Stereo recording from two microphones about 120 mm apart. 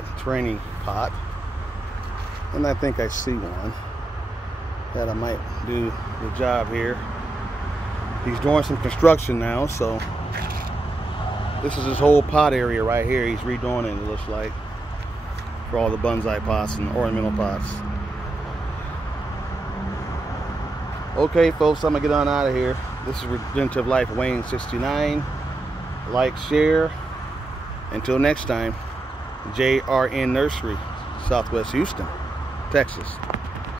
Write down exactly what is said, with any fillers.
training pot, and I think I see one that I might do the job here. He's doing some construction now, so this is his whole pot area right here. He's redoing it, it looks like, for all the bonsai pots and ornamental pots. Okay, folks, I'm gonna get on out of here. This is Regenerative Life Wayne sixty-nine. Like, share. Until next time, J R N Nursery, Southwest Houston, Texas.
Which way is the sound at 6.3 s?
5° left (ahead or behind).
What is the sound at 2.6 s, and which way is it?
Speech, 30° left (ahead or behind).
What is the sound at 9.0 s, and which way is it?
Speech, 20° left (ahead or behind).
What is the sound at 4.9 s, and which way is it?
Speech, 40° left (ahead or behind).